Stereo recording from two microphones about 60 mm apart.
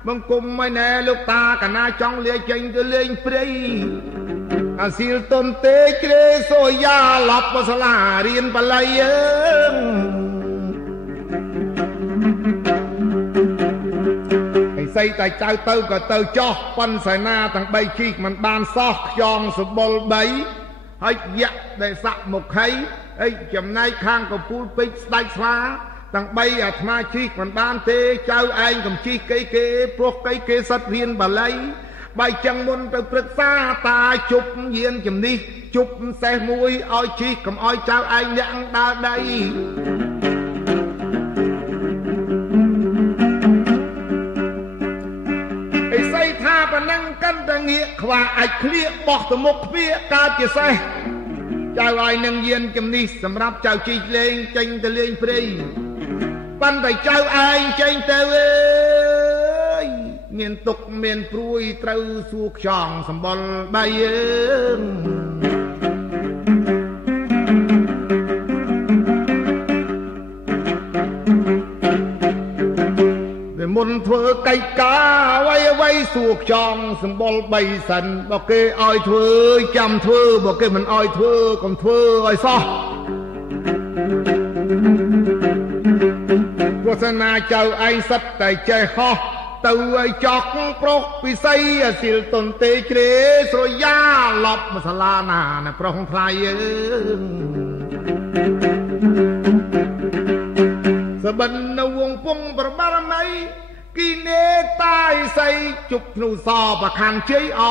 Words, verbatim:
บางกุมไม่แน่ลูกตากันนาจ้องเลี้ยเจงก็เลี้ยปรีอาศิลต้นเตะเกรโซยาหลับภาษาเรียนปลายเอิงไอ้ใส่แต่เจ้าเต้าก็เต้าจ่อปันใส่หน้าตั้งใบชีกมันบานซอกยองสบลใบให้ยะได้สักหมกให้ไอ้จำนายข้างก็พูดปิดได้สลาตั้งใบอาตมาชีกมันบานเตะเจ้าไอ้กับชีกเกยเกยพวกเกยเกยสัตว์เรียนปลายใบจังมุนไปปรึกษาตาจุบเย็นจำนี้จุบแสมวยอ้อยชีกับอ้อยเจ้าไอ้ยังดาได้ไอ้ใส่ท่าปนังกันตะเงียขวาไอ้เคลียบอกตะมกเพี้ยกาจะใส่เจ้าไอ้นังเย็นจำนี้สำหรับเจ้าชีเลงเจงตะเลงปรีปันไปเจ้าไอ้เจงตะเวเมียนตกเมียนปลุยเต้าสูกช่องสมบัติใบเอิงเดี๋ยวมุนเถื่อไก่กาไว้ไว้สูกช่องสมบัติใบสันบอกเกอ้อยเถื่อจำเถื่อบอกเกมันอ้อยเถื่อcònเถื่ออ้อยซ้อโฆษณาเจ้าไอ้สัตว์แต่ใจข้อตัวจอกปลอกพิเศษสิลต้นเตเกรสยาหลับมาสลานานะพระองค์ไทยสบันนวงพงประบารมีกินเนตายใส่จุกหนูซอประคังเชยอ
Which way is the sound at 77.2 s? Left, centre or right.
Right.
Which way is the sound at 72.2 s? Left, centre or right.
Right.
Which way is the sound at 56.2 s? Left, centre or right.
Right.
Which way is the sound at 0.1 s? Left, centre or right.
Right.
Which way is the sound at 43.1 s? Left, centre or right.
Right.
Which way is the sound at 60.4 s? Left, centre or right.
Right.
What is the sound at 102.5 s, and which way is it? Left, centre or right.
Music, right.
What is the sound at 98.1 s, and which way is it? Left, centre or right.
Music, right.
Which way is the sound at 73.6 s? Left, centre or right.
Right.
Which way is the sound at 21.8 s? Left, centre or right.
Right.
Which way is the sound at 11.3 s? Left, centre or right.
Right.